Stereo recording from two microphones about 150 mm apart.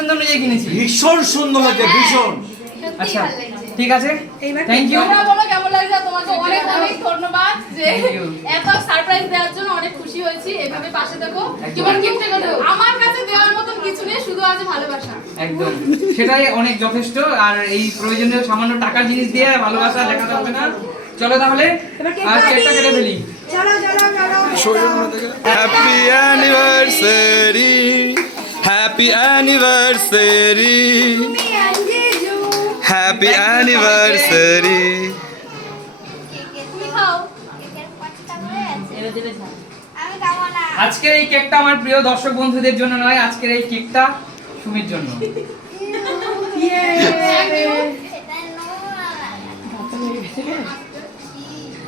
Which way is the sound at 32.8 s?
25° left (ahead or behind).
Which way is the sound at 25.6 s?
25° left (ahead or behind).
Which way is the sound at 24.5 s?
35° left (ahead or behind).